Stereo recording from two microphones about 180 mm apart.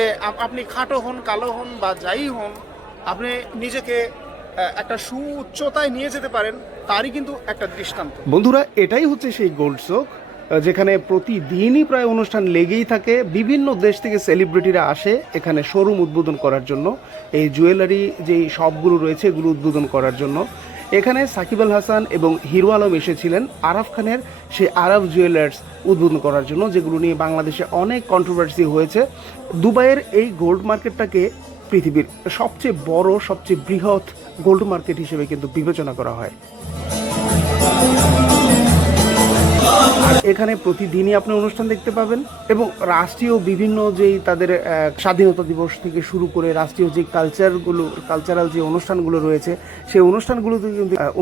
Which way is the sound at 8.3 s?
20° right (ahead or behind).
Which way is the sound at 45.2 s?
25° right (ahead or behind).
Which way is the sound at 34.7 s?
10° right (ahead or behind).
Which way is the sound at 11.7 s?
5° left (ahead or behind).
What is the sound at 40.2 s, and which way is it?
Speech, 15° right (ahead or behind).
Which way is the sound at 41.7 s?
15° right (ahead or behind).